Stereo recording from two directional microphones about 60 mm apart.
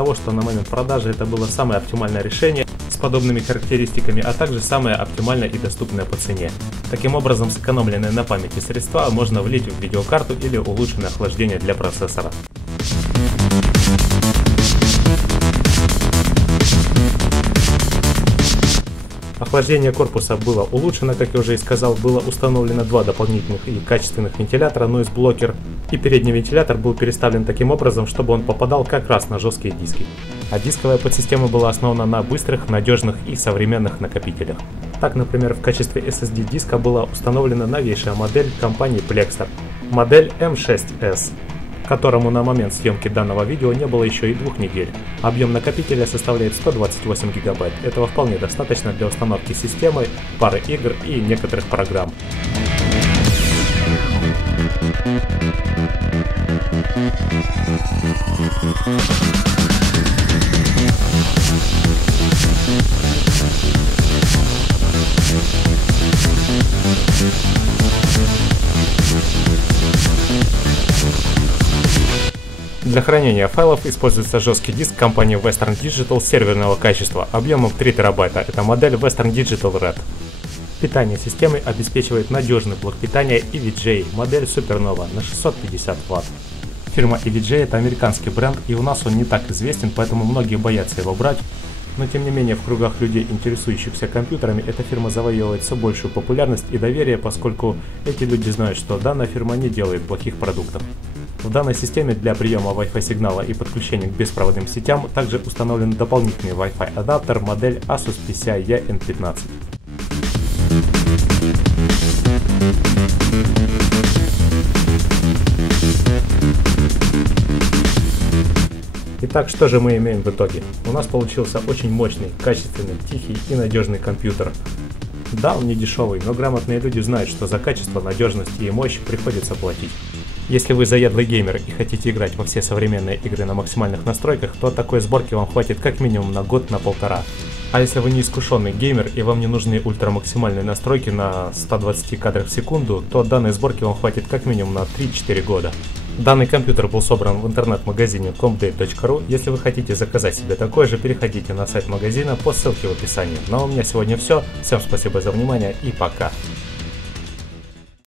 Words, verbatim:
того, что на момент продажи это было самое оптимальное решение с подобными характеристиками, а также самое оптимальное и доступное по цене. Таким образом, сэкономленные на памяти средства можно влить в видеокарту или улучшенное охлаждение для процессора. Охлаждение корпуса было улучшено, как я уже и сказал, было установлено два дополнительных и качественных вентилятора Noise Blocker, и передний вентилятор был переставлен таким образом, чтобы он попадал как раз на жесткие диски. А дисковая подсистема была основана на быстрых, надежных и современных накопителях. Так, например, в качестве эс эс ди диска была установлена новейшая модель компании Plextor, модель эм шесть эс. Которому на момент съемки данного видео не было еще и двух недель. Объем накопителя составляет сто двадцать восемь гигабайт. Этого вполне достаточно для установки системы, пары игр и некоторых программ. Для хранения файлов используется жесткий диск компании Western Digital серверного качества объемом три терабайта. Это модель Western Digital Red. Питание системы обеспечивает надежный блок питания и ви джей, модель Supernova на шестьсот пятьдесят ватт. Фирма и ви джей это американский бренд, и у нас он не так известен, поэтому многие боятся его брать. Но тем не менее в кругах людей, интересующихся компьютерами, эта фирма завоевывает все большую популярность и доверие, поскольку эти люди знают, что данная фирма не делает плохих продуктов. В данной системе для приема Wi-Fi сигнала и подключения к беспроводным сетям также установлен дополнительный Wi-Fi адаптер модель Asus пи си ай и эн пятнадцать. Итак, что же мы имеем в итоге? У нас получился очень мощный, качественный, тихий и надежный компьютер. Да, он не дешевый, но грамотные люди знают, что за качество, надежность и мощь приходится платить. Если вы заядлый геймер и хотите играть во все современные игры на максимальных настройках, то такой сборки вам хватит как минимум на год, на полтора. А если вы не искушенный геймер и вам не нужны ультрамаксимальные настройки на сто двадцать кадров в секунду, то данной сборки вам хватит как минимум на три-четыре года. Данный компьютер был собран в интернет-магазине компдейт точка ру. Если вы хотите заказать себе такой же, переходите на сайт магазина по ссылке в описании. Ну а у меня сегодня все. Всем спасибо за внимание и пока.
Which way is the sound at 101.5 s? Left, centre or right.
Left.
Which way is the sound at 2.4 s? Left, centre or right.
Left.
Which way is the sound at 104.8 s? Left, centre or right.
Left.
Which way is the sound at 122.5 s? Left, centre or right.
Left.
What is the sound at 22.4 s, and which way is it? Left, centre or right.
Speech, left.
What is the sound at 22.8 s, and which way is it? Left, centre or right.
Speech, left.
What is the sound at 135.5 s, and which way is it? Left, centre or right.
Speech, left.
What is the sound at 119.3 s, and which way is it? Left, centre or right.
Speech, left.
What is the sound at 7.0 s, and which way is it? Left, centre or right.
Speech, left.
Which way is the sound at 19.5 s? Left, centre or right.
Left.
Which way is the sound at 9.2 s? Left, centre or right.
Left.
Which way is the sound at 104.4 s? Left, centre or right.
Centre.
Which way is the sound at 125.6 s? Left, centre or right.
Left.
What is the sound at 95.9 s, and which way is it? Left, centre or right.
Speech, left.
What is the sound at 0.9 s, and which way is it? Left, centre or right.
Speech, left.